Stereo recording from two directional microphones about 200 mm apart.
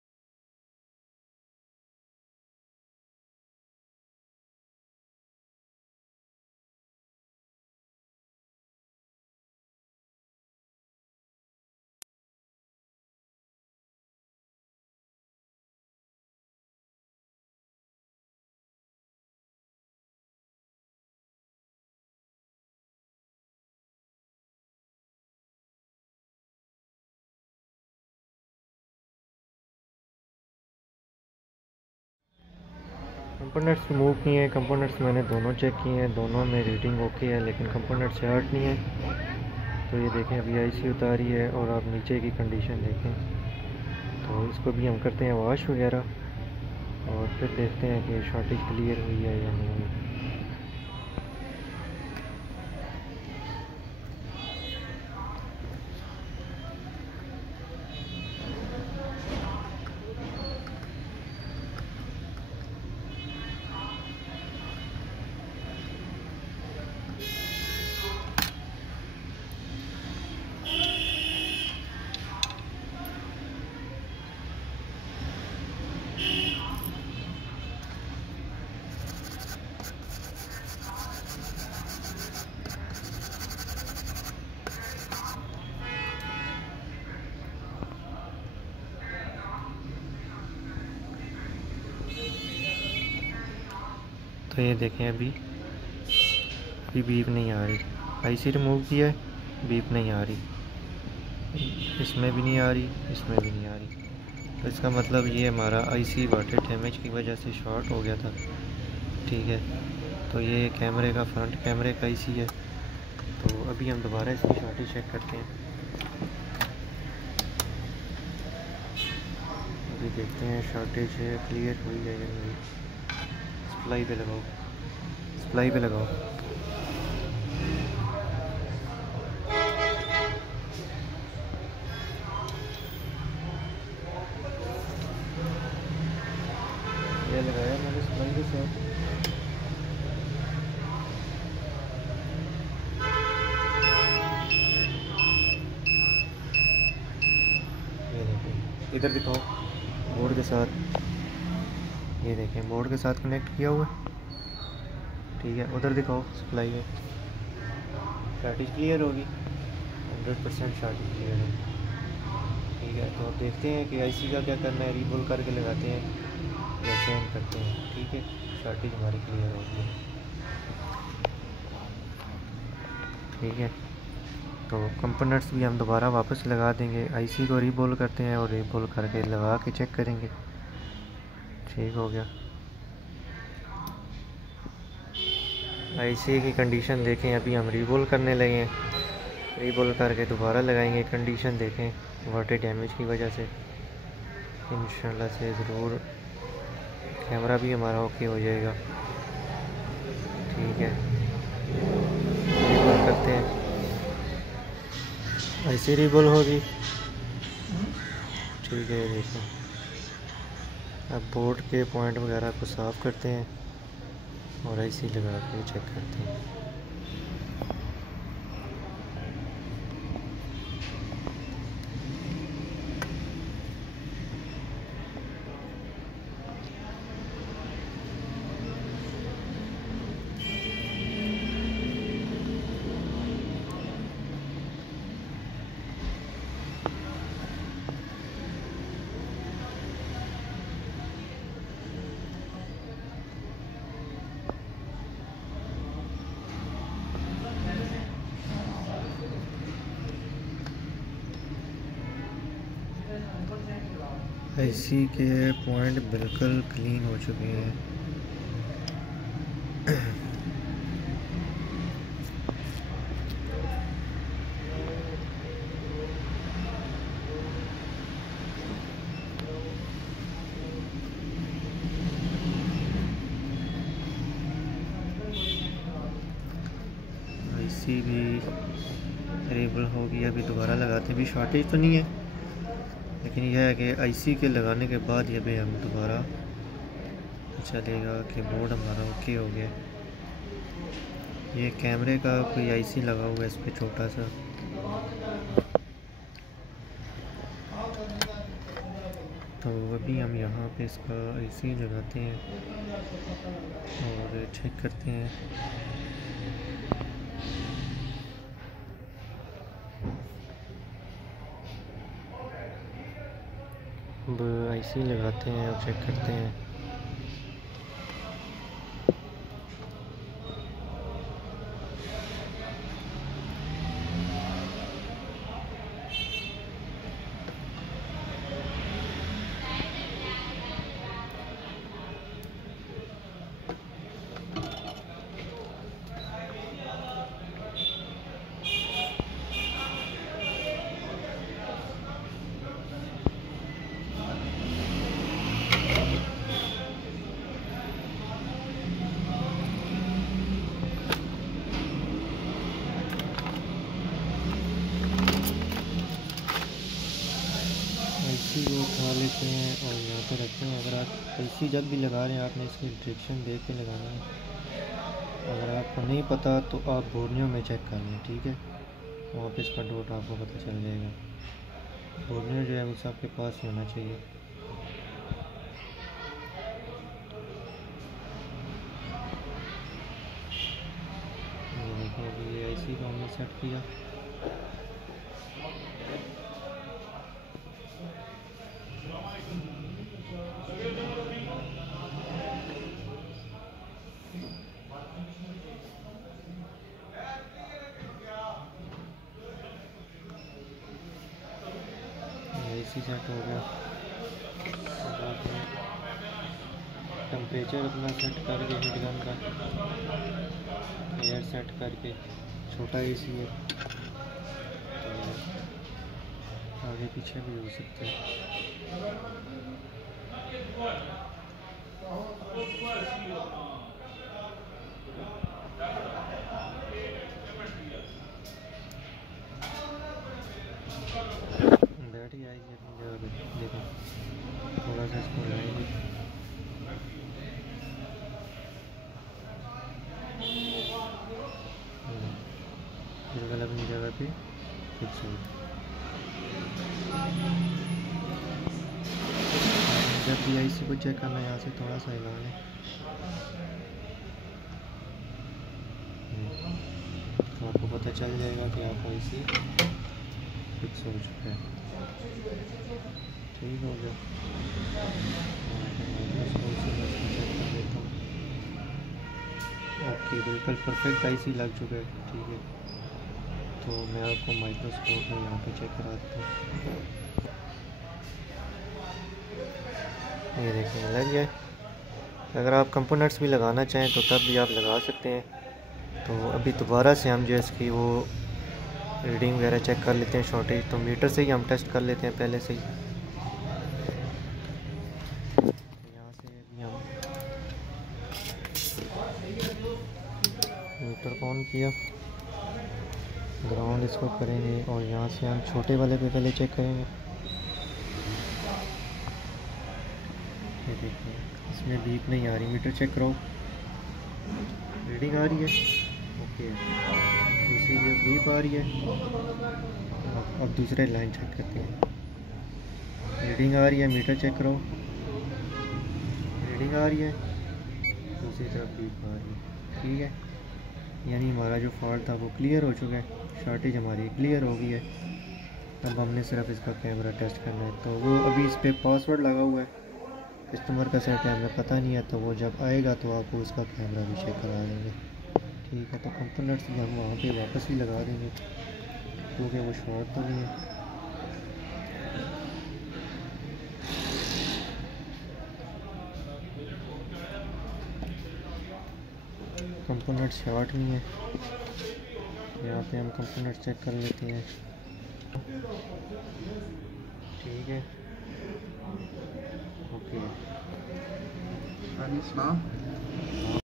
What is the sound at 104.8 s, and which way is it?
Speech, 30° right (ahead or behind).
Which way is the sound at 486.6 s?
15° right (ahead or behind).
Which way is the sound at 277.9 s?
50° left (ahead or behind).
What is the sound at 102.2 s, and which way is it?
Speech, 15° right (ahead or behind).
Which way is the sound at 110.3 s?
20° right (ahead or behind).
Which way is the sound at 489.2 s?
5° right (ahead or behind).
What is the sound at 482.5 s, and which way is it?
Speech, 15° right (ahead or behind).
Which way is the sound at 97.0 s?
15° right (ahead or behind).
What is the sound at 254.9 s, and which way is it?
Speech, 50° left (ahead or behind).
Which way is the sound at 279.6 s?
50° left (ahead or behind).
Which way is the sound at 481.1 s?
15° right (ahead or behind).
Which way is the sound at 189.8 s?
5° right (ahead or behind).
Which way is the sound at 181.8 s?
5° right (ahead or behind).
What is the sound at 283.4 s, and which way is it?
A man's voice, 50° left (ahead or behind).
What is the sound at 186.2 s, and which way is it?
Speech, 15° right (ahead or behind).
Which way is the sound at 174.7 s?
10° right (ahead or behind).